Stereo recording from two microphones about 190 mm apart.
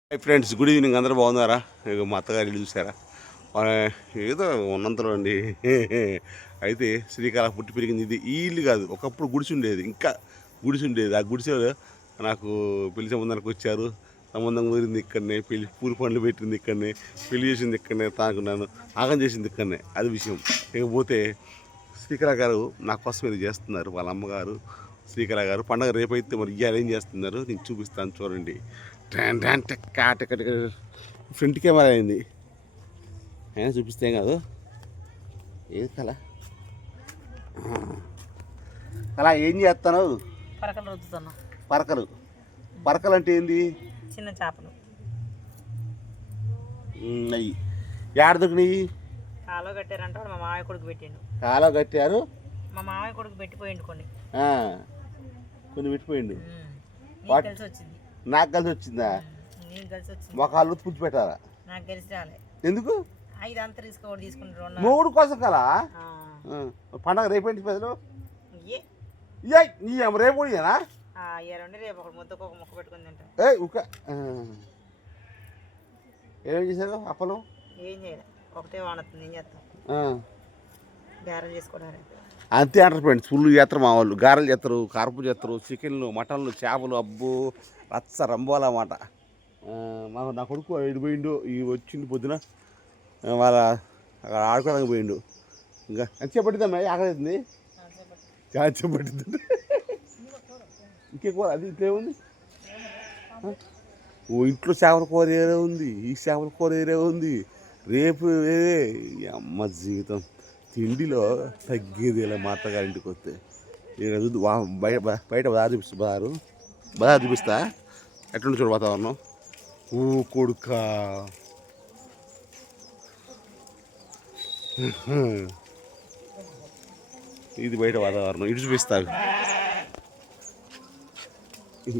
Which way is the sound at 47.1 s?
25° left (ahead or behind).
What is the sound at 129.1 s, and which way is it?
Speech, 30° left (ahead or behind).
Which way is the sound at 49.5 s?
5° right (ahead or behind).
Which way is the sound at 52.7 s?
Centre (ahead or behind).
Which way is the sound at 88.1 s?
15° right (ahead or behind).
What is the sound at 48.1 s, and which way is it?
Speech, 10° left (ahead or behind).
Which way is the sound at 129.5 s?
45° left (ahead or behind).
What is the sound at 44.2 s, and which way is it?
Speech, 5° left (ahead or behind).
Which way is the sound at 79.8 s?
30° left (ahead or behind).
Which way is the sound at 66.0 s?
15° left (ahead or behind).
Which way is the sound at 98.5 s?
10° right (ahead or behind).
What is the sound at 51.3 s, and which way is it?
Speech, 25° left (ahead or behind).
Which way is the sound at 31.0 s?
40° left (ahead or behind).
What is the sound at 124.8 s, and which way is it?
Speech, 10° left (ahead or behind).